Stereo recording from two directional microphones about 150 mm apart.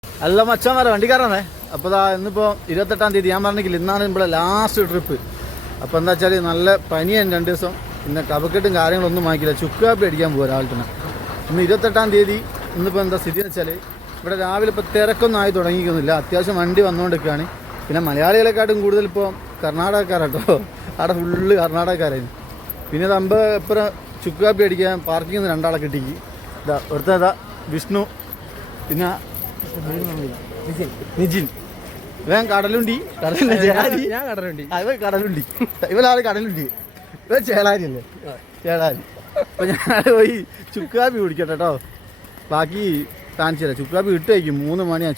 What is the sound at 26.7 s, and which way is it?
Speech, centre (ahead or behind).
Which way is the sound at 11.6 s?
25° right (ahead or behind).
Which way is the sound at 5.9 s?
15° right (ahead or behind).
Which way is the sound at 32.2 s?
20° right (ahead or behind).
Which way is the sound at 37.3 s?
20° right (ahead or behind).